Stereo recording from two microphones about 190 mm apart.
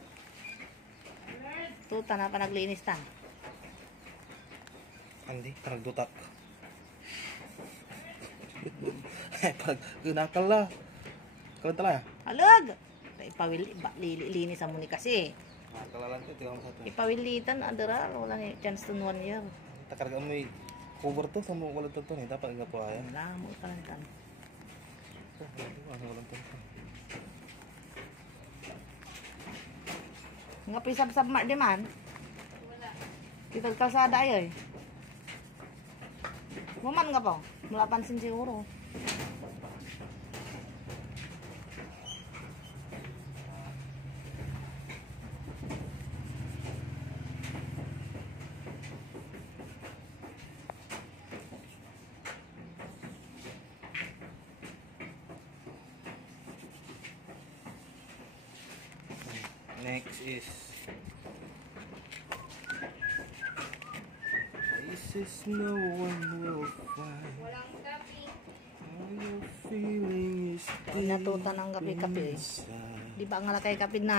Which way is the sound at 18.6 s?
40° left (ahead or behind).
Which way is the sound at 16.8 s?
40° left (ahead or behind).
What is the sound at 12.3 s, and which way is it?
A woman's voice, 40° left (ahead or behind).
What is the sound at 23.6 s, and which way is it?
Speech, 35° left (ahead or behind).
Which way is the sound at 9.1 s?
35° right (ahead or behind).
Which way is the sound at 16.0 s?
30° right (ahead or behind).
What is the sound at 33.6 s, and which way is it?
Speech, 35° left (ahead or behind).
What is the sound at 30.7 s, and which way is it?
Speech, 35° left (ahead or behind).